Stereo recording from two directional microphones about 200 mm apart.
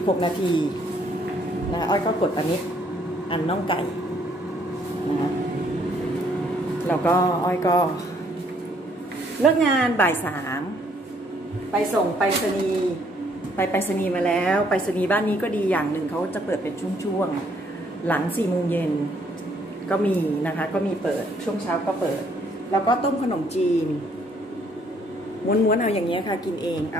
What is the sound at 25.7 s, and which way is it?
A woman's voice, 35° left (ahead or behind).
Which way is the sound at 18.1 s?
10° left (ahead or behind).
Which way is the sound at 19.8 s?
5° left (ahead or behind).